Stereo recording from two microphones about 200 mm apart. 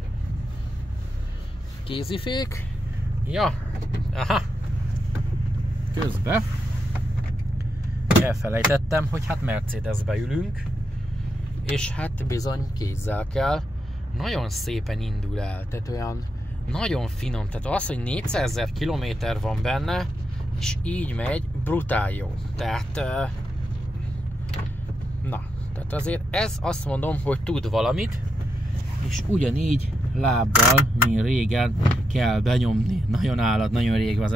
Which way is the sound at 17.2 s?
5° left (ahead or behind).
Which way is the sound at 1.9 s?
25° left (ahead or behind).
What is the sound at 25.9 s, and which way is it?
Speech, 5° left (ahead or behind).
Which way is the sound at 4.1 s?
Centre (ahead or behind).